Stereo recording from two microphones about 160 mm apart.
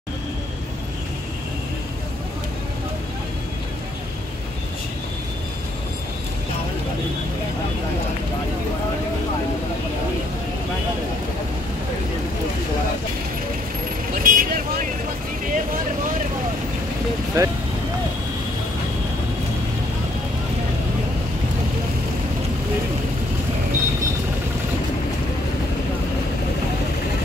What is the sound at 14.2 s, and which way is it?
Vehicle, 60° right (ahead or behind).